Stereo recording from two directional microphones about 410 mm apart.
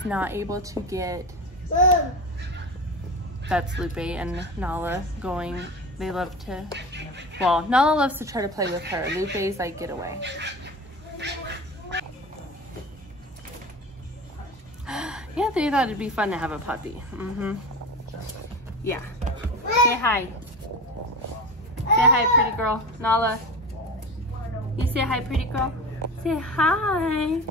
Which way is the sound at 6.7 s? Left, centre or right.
Right.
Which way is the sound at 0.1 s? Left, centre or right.
Centre.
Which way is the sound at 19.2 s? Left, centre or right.
Centre.